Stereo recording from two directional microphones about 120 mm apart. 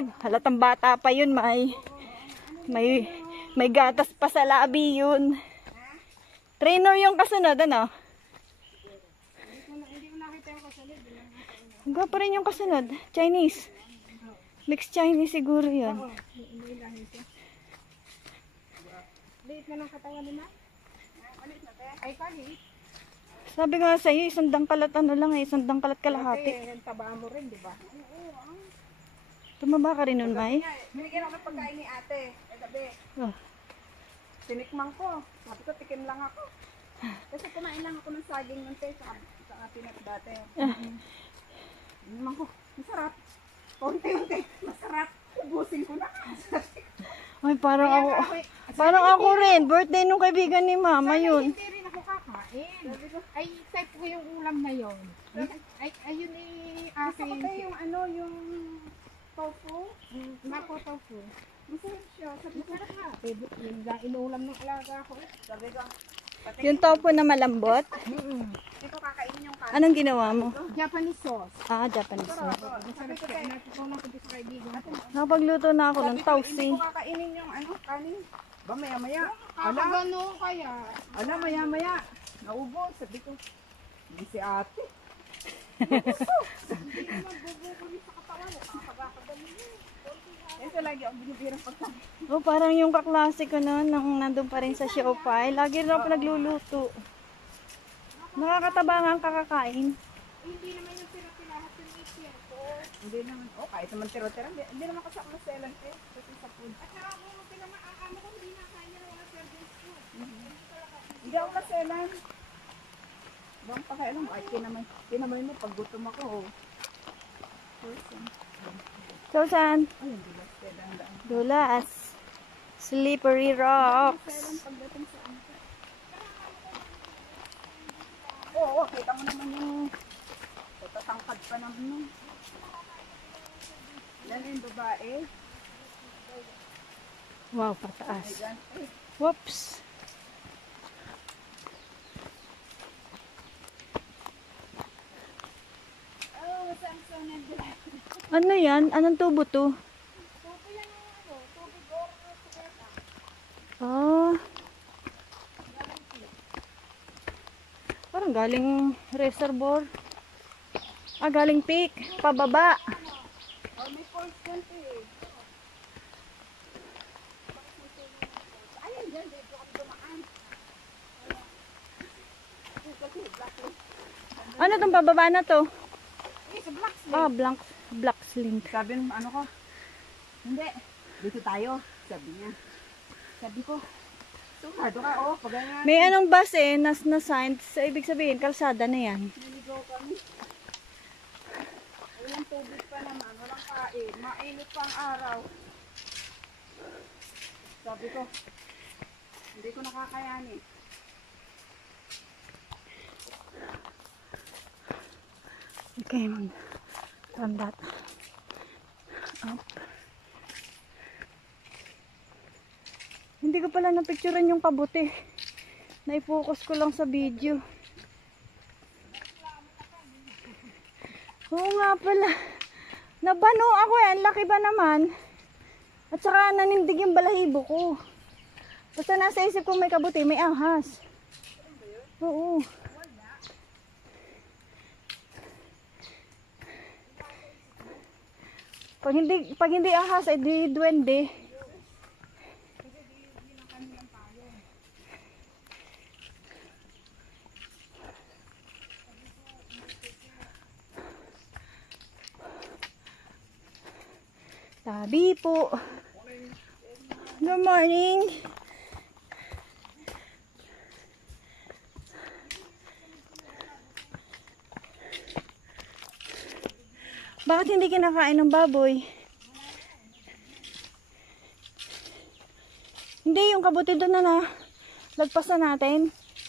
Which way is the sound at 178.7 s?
Centre (ahead or behind).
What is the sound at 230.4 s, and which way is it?
Speech, 20° right (ahead or behind).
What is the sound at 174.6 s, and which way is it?
Speech, 10° right (ahead or behind).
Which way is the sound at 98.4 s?
25° left (ahead or behind).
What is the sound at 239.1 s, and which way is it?
Speech, 20° right (ahead or behind).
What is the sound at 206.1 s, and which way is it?
Speech, 15° right (ahead or behind).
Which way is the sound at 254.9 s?
10° right (ahead or behind).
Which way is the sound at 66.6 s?
15° right (ahead or behind).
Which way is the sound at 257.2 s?
40° right (ahead or behind).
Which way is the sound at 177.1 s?
5° right (ahead or behind).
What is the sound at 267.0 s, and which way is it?
A woman's voice, 80° right.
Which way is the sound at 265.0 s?
90° right.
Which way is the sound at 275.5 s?
50° right (ahead or behind).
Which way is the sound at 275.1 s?
25° right (ahead or behind).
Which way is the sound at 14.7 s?
Centre (ahead or behind).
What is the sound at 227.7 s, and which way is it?
A woman's voice, 10° right (ahead or behind).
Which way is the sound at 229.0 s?
20° right (ahead or behind).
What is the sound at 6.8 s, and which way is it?
Speech, 15° right (ahead or behind).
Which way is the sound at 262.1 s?
40° right (ahead or behind).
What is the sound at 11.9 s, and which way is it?
Speech, centre (ahead or behind).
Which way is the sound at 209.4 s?
30° right (ahead or behind).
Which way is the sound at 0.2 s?
15° right (ahead or behind).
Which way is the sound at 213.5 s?
25° right (ahead or behind).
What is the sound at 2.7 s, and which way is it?
Speech, 15° right (ahead or behind).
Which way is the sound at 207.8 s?
30° right (ahead or behind).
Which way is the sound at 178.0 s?
15° right (ahead or behind).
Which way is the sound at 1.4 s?
35° right (ahead or behind).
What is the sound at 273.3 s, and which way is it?
Speech, 60° right (ahead or behind).